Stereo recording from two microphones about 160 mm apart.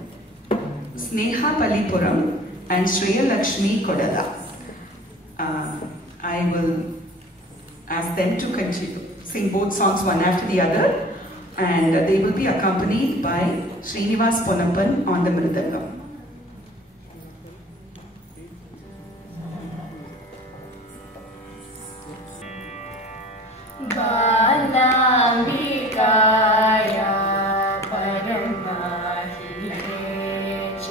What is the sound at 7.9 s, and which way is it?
A woman's voice, 60° left (ahead or behind).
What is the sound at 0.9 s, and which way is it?
A woman's voice, 60° left (ahead or behind).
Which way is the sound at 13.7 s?
60° left (ahead or behind).